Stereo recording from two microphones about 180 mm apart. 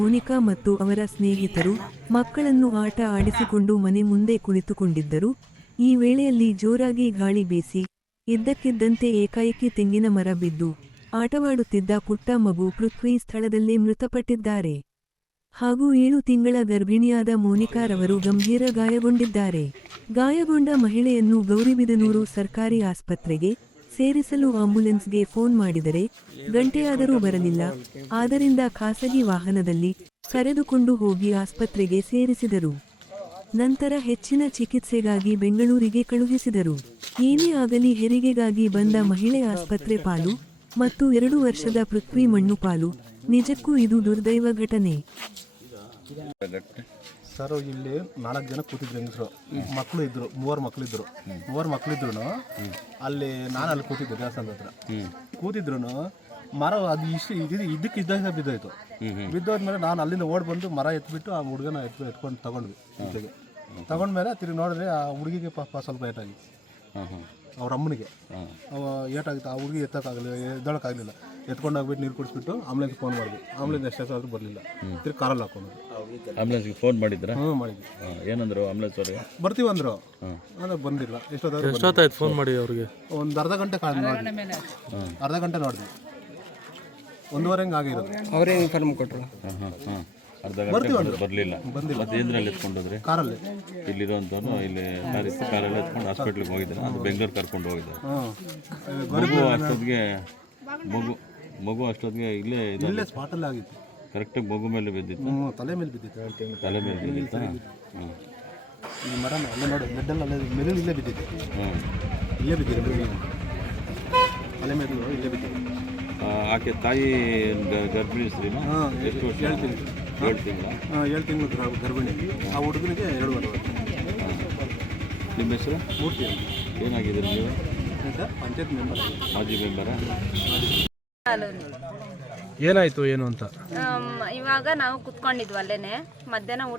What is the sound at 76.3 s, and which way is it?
A man's voice, 60° left (ahead or behind).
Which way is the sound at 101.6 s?
75° left (ahead or behind).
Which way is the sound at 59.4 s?
10° left (ahead or behind).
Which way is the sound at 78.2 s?
60° left (ahead or behind).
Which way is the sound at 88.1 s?
65° left (ahead or behind).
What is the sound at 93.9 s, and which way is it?
Speech, 65° left (ahead or behind).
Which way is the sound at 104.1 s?
70° left (ahead or behind).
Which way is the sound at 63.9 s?
10° left (ahead or behind).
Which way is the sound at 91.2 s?
60° left (ahead or behind).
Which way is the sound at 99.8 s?
70° left (ahead or behind).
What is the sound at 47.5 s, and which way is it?
A man's voice, 10° left (ahead or behind).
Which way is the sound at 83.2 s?
5° left (ahead or behind).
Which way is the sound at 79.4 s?
10° left (ahead or behind).